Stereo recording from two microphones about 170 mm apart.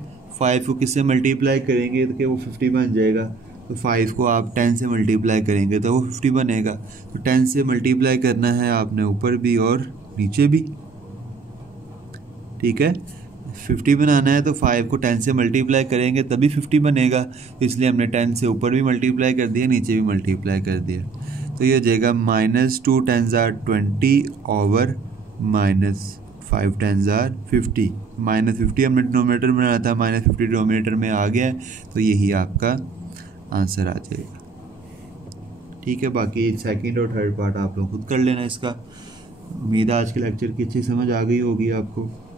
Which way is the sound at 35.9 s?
55° right (ahead or behind).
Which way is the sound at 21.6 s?
60° right (ahead or behind).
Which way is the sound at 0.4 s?
40° right (ahead or behind).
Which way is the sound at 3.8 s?
55° right (ahead or behind).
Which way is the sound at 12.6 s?
60° right (ahead or behind).